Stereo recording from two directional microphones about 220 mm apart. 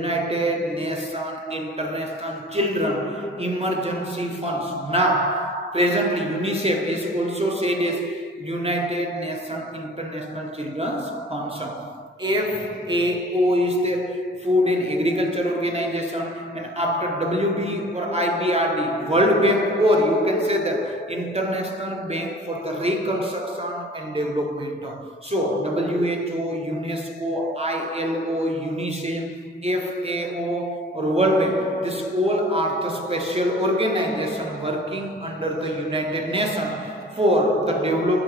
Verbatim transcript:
United nation international children emergency funds. Now presently UNICEF is also said as United Nations International Children's Fund. F A O is the Food and Agriculture Organization, and after W B or I B R D, World Bank, or you can say the International Bank for the Reconstruction and Development. So W H O, UNESCO, I L O, UNICEF, F A O or World Bank, this all are the special organization working under the United Nations for the development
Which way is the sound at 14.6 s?
25° right (ahead or behind).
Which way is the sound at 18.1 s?
30° right (ahead or behind).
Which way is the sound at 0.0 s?
25° right (ahead or behind).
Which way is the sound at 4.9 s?
25° right (ahead or behind).